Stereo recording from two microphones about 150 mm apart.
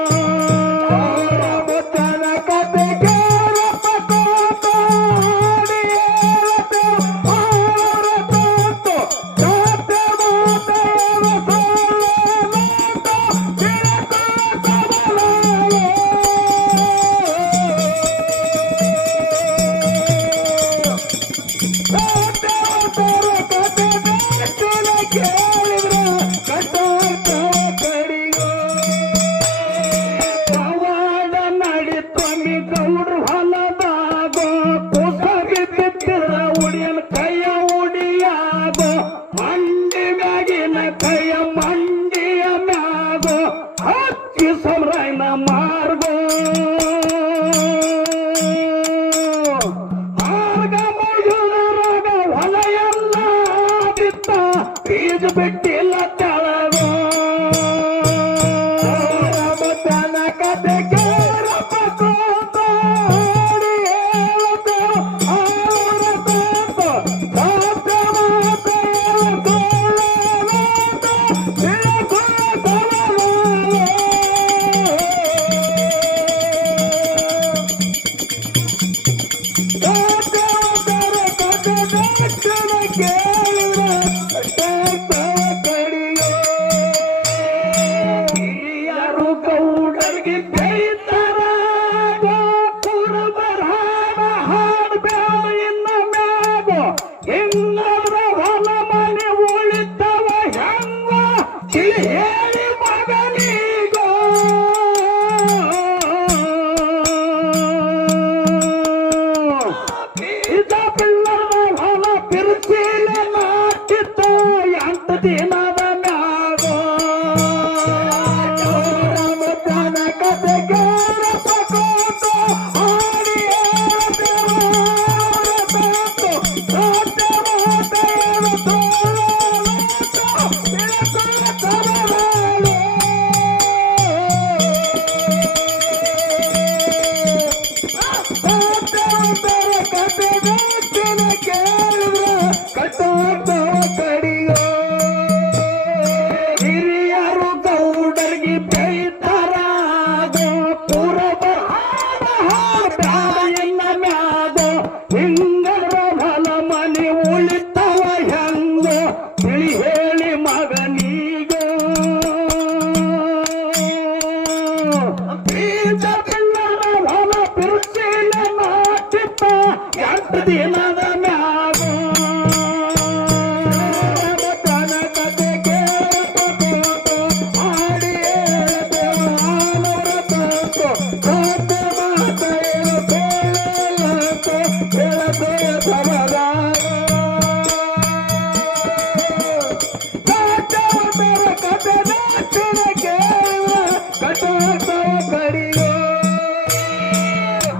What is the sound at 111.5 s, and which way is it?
Music, 65° right (ahead or behind).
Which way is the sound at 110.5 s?
70° right (ahead or behind).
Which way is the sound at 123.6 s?
35° right (ahead or behind).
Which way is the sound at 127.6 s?
35° right (ahead or behind).